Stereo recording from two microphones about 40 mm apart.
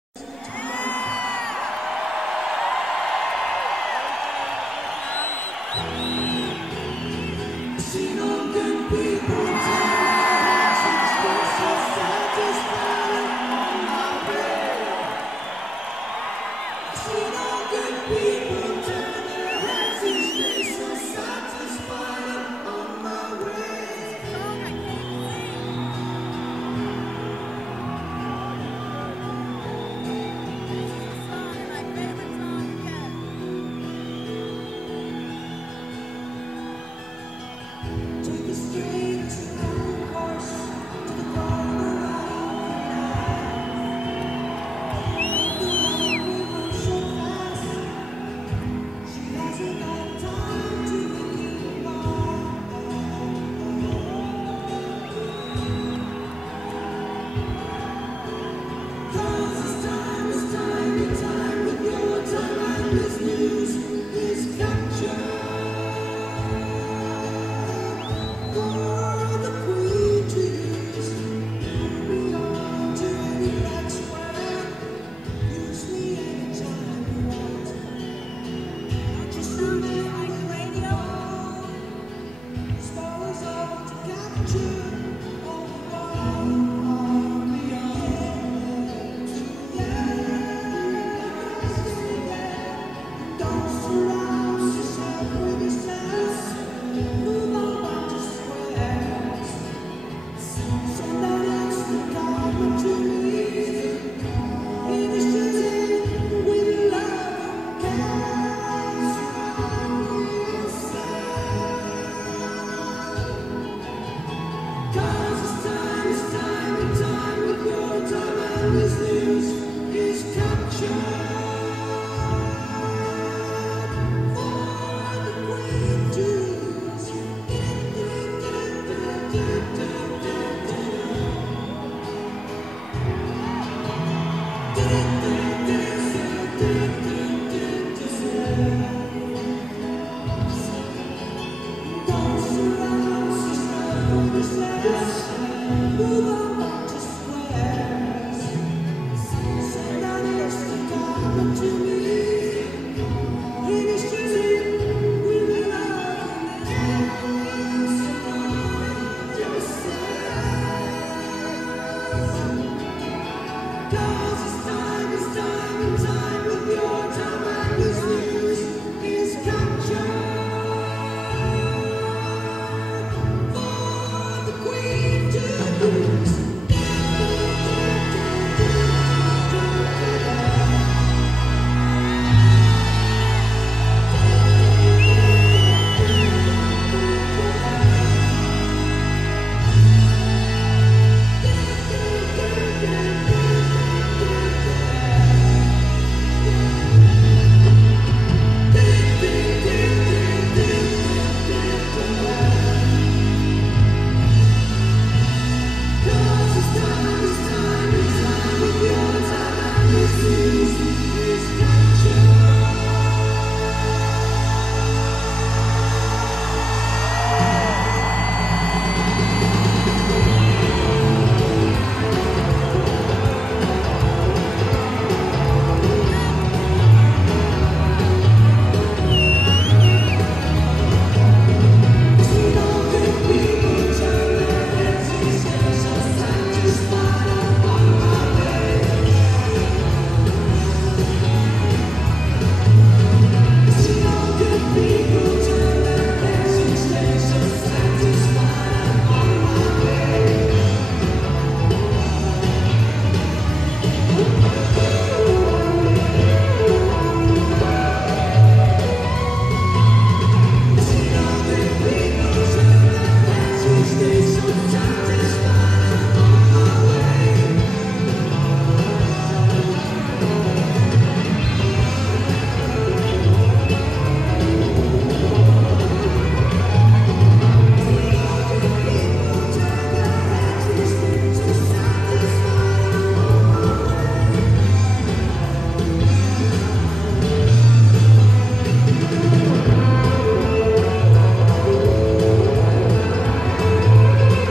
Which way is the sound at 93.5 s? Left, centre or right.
Centre.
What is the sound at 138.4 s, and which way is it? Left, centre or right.
Music, centre.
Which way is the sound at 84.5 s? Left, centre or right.
Centre.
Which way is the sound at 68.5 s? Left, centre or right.
Centre.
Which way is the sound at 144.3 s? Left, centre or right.
Centre.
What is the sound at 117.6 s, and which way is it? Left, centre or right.
Music, centre.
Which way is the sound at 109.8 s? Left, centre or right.
Left.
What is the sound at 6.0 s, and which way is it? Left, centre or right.
Music, left.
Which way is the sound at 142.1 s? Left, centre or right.
Centre.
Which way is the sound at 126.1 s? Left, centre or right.
Centre.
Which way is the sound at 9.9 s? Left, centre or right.
Left.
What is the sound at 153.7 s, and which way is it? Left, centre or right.
Music, centre.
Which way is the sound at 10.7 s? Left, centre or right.
Left.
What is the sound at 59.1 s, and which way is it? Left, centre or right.
Music, centre.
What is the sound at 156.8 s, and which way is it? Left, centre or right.
Music, centre.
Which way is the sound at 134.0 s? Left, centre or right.
Centre.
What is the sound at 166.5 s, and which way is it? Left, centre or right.
Music, centre.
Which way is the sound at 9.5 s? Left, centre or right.
Left.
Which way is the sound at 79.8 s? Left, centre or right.
Centre.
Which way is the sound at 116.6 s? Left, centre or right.
Centre.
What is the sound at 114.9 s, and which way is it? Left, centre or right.
Music, centre.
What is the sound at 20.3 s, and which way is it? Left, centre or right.
Music, left.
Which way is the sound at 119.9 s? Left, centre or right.
Centre.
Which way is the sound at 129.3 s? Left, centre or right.
Centre.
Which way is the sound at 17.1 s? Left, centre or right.
Centre.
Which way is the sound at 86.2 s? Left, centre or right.
Centre.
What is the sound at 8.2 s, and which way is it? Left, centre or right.
Music, centre.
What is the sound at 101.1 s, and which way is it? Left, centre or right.
Music, centre.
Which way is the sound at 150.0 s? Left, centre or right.
Centre.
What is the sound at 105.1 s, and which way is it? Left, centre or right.
Music, centre.